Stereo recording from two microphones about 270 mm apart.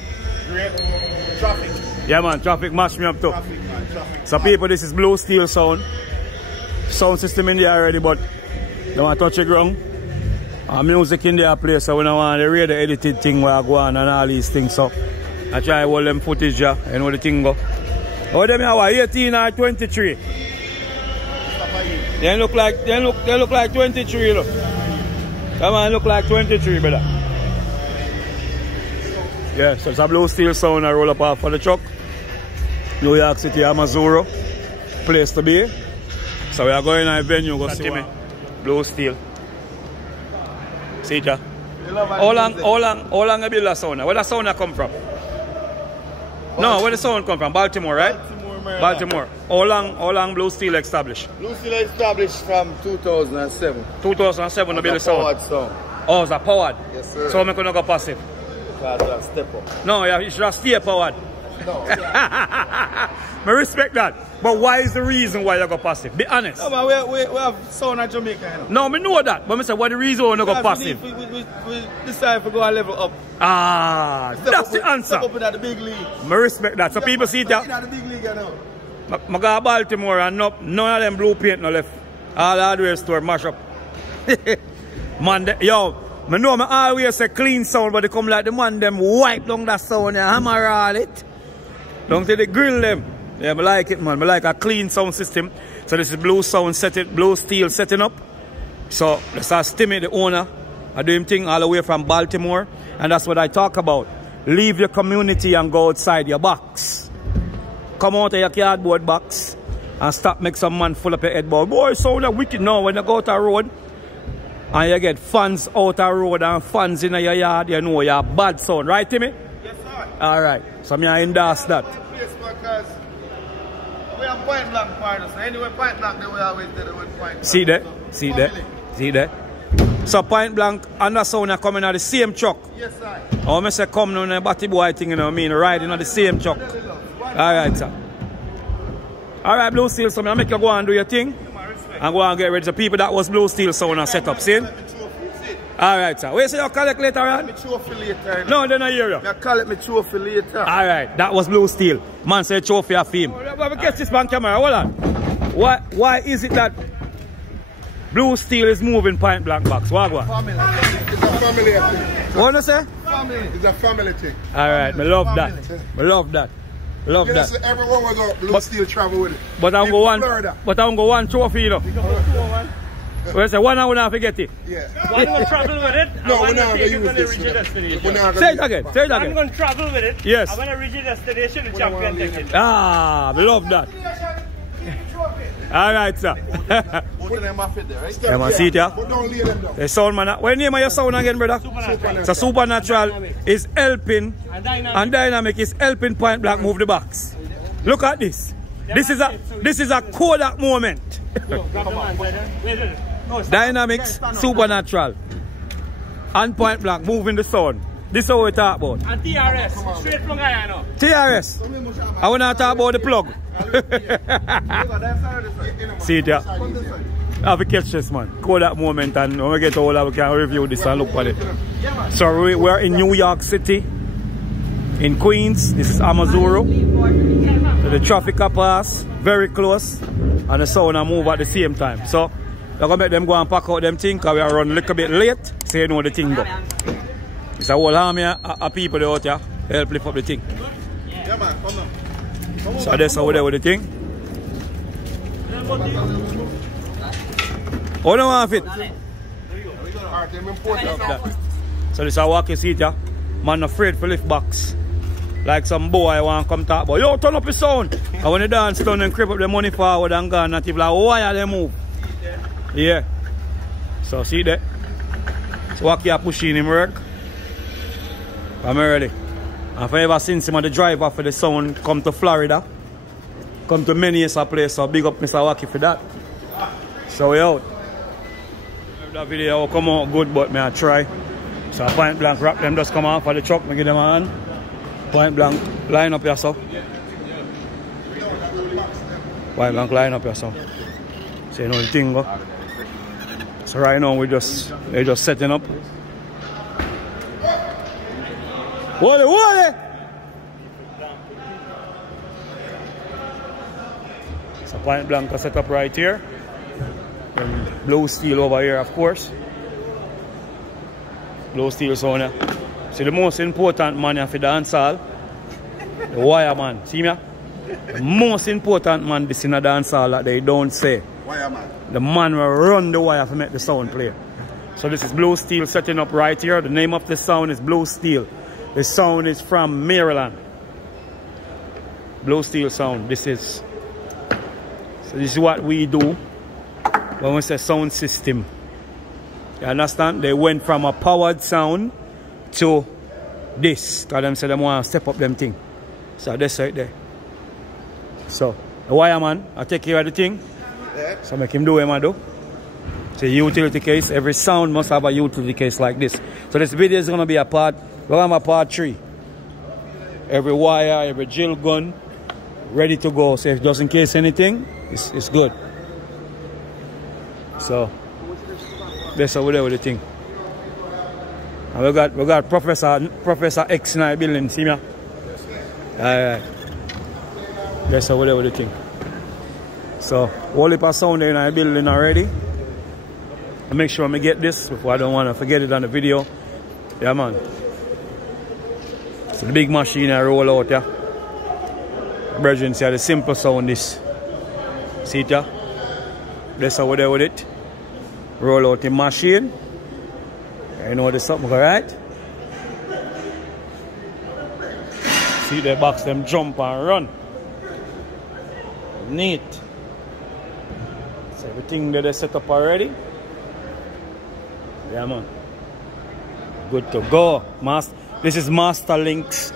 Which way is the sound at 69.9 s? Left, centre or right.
Centre.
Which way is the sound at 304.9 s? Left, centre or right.
Centre.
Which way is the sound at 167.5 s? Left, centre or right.
Centre.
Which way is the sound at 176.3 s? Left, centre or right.
Right.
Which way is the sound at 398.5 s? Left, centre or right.
Centre.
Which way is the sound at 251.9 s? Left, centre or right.
Centre.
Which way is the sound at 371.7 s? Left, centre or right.
Centre.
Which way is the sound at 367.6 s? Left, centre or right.
Centre.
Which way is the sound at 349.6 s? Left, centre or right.
Centre.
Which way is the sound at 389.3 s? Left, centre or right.
Centre.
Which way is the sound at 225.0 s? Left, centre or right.
Centre.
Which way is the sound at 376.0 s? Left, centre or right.
Centre.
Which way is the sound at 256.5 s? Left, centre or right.
Centre.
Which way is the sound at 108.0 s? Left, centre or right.
Centre.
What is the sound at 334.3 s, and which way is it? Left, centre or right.
Basketball bounce, right.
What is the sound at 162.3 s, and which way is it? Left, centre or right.
Speech, centre.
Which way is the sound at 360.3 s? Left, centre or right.
Centre.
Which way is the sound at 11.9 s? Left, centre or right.
Centre.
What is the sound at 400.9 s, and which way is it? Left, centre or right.
Speech, centre.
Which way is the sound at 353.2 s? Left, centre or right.
Centre.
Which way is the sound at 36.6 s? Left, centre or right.
Centre.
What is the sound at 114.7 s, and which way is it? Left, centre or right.
A man's voice, centre.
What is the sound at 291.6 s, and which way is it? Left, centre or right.
Speech, centre.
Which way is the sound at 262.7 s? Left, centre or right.
Centre.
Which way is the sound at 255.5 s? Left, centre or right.
Centre.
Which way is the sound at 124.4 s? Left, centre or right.
Centre.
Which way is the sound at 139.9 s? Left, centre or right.
Centre.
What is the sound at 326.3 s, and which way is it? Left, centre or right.
Speech, centre.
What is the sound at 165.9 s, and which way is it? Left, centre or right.
A man's voice, centre.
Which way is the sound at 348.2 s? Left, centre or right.
Centre.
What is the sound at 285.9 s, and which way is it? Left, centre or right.
Speech, centre.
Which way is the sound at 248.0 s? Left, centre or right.
Centre.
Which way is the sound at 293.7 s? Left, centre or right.
Centre.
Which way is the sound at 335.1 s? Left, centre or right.
Centre.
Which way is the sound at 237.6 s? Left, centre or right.
Centre.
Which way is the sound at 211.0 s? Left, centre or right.
Centre.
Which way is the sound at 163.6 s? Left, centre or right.
Right.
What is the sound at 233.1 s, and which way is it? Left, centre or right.
Speech, centre.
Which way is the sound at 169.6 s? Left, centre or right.
Centre.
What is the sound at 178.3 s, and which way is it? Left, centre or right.
Speech, centre.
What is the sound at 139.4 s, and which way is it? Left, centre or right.
A man's voice, centre.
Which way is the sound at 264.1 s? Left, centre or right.
Centre.